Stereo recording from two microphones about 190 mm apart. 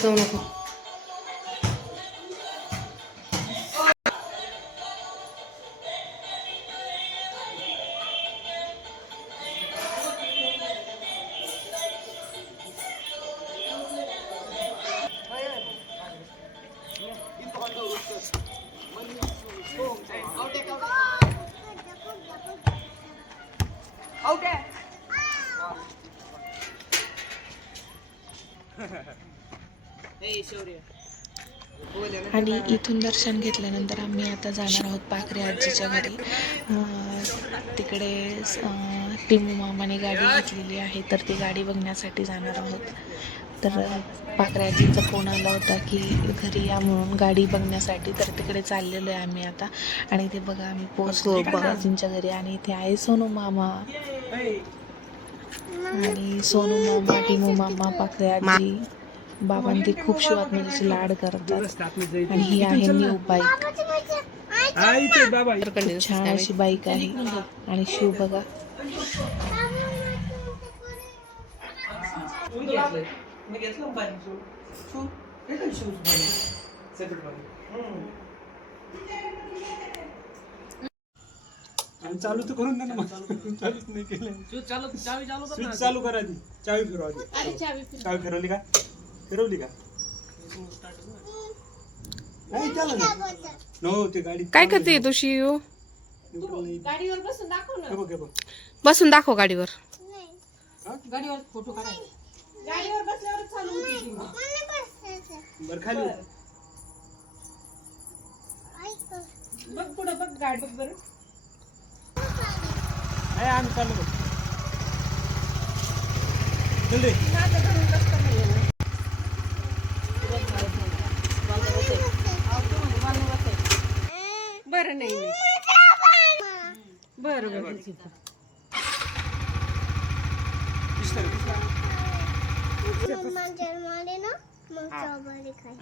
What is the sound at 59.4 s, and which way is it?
A woman's voice, 40° left (ahead or behind).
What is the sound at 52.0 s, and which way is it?
A woman's voice, 40° left (ahead or behind).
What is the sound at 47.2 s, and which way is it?
A woman's voice, 40° left (ahead or behind).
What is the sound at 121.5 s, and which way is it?
Vehicle, 15° right (ahead or behind).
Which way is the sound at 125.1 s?
35° left (ahead or behind).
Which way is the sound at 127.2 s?
65° right (ahead or behind).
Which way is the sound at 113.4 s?
Centre (ahead or behind).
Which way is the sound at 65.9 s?
35° left (ahead or behind).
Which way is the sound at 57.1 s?
25° left (ahead or behind).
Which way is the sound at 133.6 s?
30° left (ahead or behind).